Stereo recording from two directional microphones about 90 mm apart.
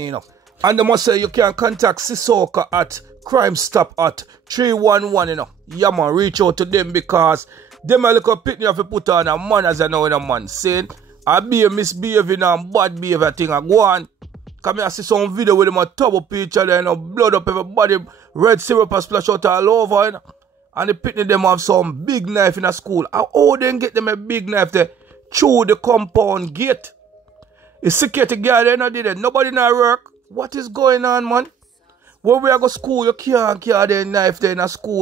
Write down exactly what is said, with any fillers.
You know. And they must say you can contact Sissoko at Crime Stop at three one one, you know. Yeah, man, reach out to them because them a little pitney have to put on a man as I know in a man saying I be a misbehaving and bad behavior thing I go on. Come here, I see some video with them a tub picture there, you know, blood up everybody, red syrup and splash out all over, you know. And the pitney them have some big knife in a school. How they get them a big knife there through the compound gate? The security guard they not did it. Nobody not work. What is going on, man? When we are go to school, you can't carry the knife there in a school.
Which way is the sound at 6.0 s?
45° right (ahead or behind).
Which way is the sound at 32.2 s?
35° right (ahead or behind).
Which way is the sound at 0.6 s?
45° right (ahead or behind).